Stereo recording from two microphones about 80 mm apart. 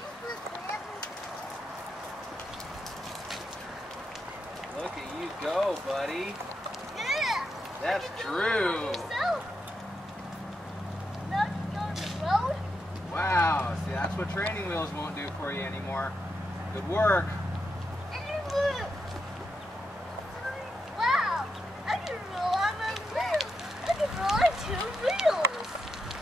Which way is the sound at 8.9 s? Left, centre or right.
Centre.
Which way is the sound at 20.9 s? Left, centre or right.
Centre.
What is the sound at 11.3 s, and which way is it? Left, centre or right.
Vehicle, centre.